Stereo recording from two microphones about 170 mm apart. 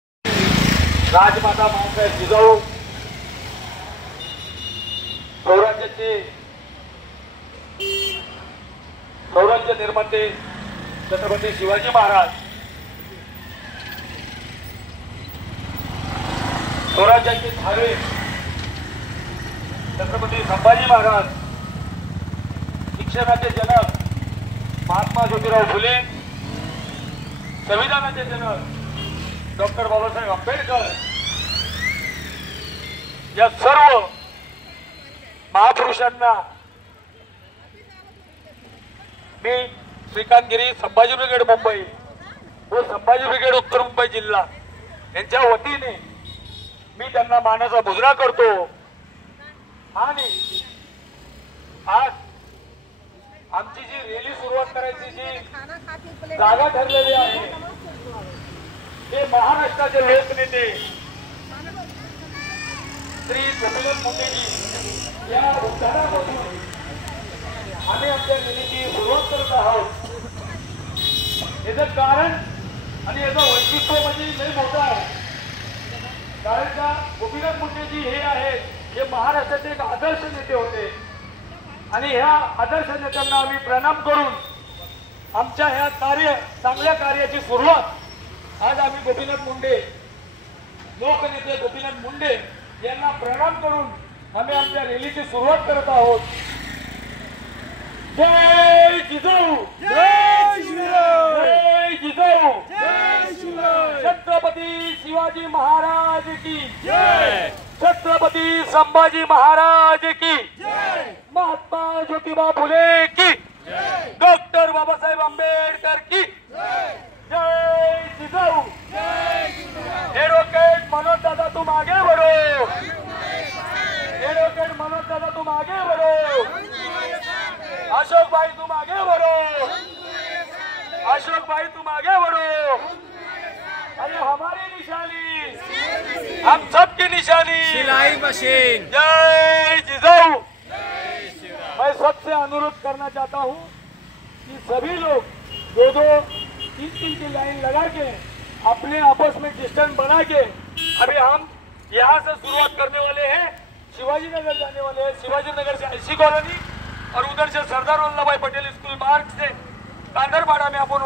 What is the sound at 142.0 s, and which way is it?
A man's voice, 5° right (ahead or behind).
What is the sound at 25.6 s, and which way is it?
A man's voice, centre (ahead or behind).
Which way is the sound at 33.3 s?
5° right (ahead or behind).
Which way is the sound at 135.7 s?
90° right.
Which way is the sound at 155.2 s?
30° left (ahead or behind).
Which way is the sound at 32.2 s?
90° right.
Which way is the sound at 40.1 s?
20° right (ahead or behind).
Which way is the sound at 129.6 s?
90° right.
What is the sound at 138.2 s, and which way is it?
A man's voice, 20° right (ahead or behind).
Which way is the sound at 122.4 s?
Centre (ahead or behind).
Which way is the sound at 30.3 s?
5° right (ahead or behind).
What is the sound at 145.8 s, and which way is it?
Speech, 40° left (ahead or behind).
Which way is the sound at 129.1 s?
40° right (ahead or behind).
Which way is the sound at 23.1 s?
10° right (ahead or behind).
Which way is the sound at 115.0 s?
25° left (ahead or behind).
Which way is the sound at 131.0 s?
15° right (ahead or behind).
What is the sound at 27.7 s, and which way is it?
Speech, 5° left (ahead or behind).